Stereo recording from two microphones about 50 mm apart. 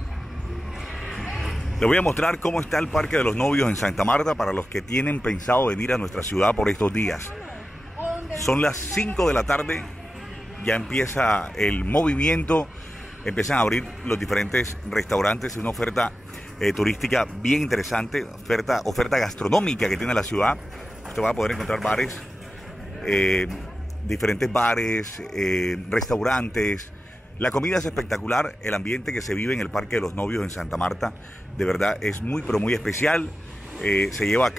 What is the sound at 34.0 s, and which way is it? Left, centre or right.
Speech, centre.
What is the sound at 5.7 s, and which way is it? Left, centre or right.
Speech, centre.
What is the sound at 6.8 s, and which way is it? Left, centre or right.
Speech, left.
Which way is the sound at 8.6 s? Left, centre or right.
Centre.